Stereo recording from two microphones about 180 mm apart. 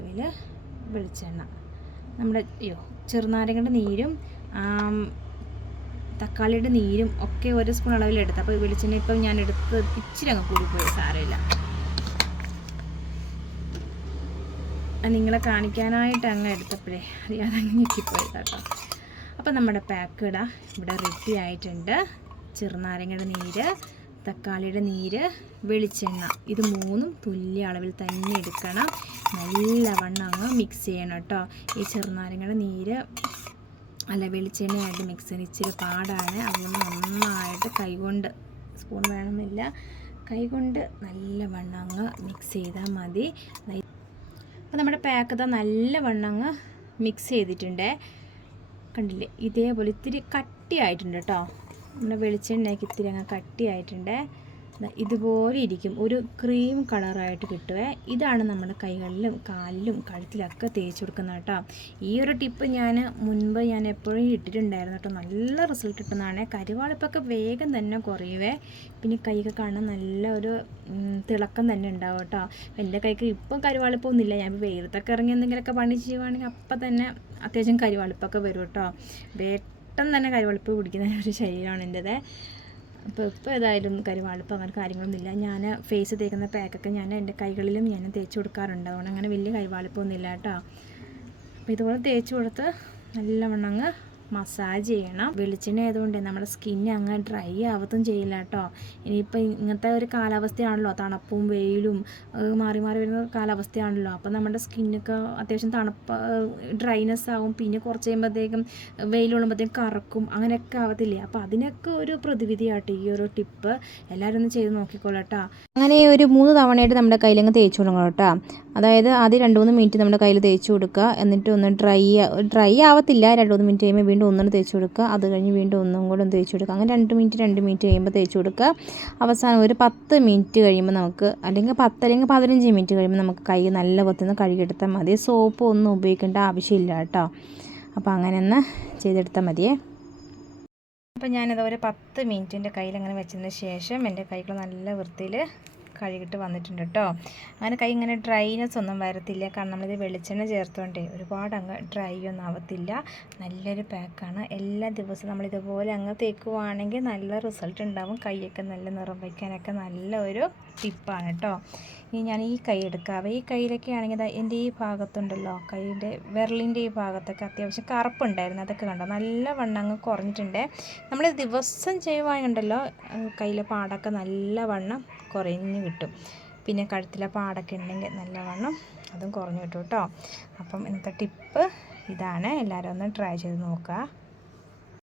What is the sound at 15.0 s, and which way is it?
A woman's voice, 50° right (ahead or behind).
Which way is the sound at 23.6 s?
55° right (ahead or behind).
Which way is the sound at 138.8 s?
15° right (ahead or behind).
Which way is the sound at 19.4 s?
45° right (ahead or behind).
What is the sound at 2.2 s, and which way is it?
A woman's voice, 50° right (ahead or behind).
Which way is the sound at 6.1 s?
50° right (ahead or behind).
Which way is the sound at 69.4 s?
40° right (ahead or behind).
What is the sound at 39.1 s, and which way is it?
A woman's voice, 70° right (ahead or behind).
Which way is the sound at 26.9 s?
50° right (ahead or behind).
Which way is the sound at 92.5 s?
55° right (ahead or behind).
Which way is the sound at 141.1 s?
5° left (ahead or behind).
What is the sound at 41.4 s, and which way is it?
A woman's voice, 50° right (ahead or behind).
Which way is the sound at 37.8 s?
50° right (ahead or behind).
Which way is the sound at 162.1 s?
10° right (ahead or behind).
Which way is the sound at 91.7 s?
55° right (ahead or behind).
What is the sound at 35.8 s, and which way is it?
Speech, 70° right (ahead or behind).